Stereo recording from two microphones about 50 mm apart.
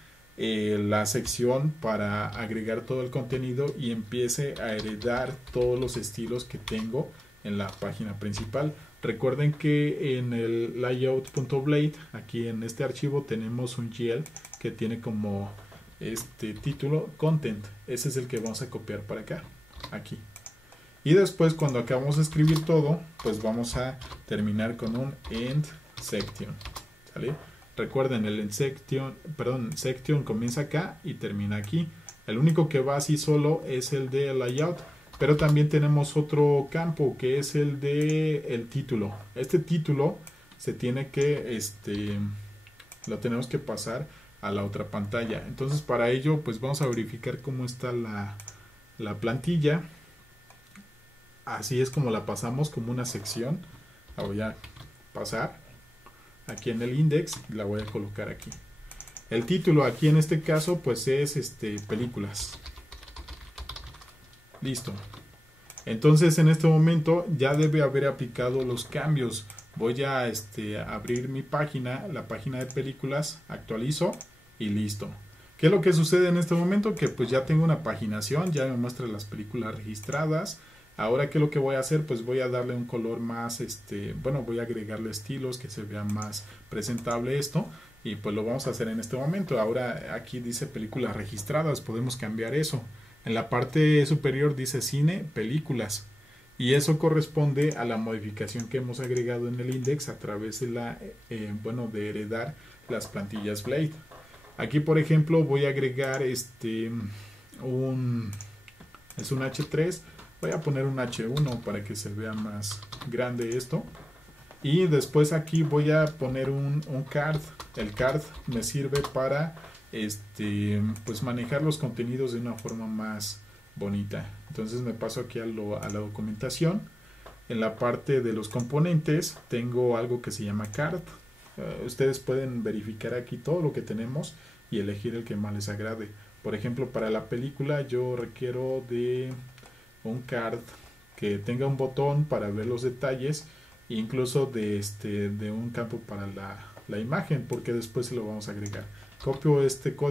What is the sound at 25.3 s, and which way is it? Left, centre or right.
Speech, centre.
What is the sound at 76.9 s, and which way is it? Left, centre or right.
Speech, right.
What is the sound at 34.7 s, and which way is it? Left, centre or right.
Speech, centre.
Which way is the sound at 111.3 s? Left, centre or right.
Centre.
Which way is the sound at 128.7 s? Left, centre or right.
Centre.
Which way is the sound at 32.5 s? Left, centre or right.
Centre.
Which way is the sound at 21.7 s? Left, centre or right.
Centre.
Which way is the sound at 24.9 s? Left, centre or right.
Centre.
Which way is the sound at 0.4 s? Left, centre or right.
Centre.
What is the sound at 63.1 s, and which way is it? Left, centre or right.
Typing, centre.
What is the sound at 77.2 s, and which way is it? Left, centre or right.
Speech, centre.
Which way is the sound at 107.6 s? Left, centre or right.
Centre.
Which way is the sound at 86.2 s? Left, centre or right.
Centre.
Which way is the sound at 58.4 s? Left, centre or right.
Left.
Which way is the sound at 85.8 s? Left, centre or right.
Centre.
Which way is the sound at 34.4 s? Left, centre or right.
Centre.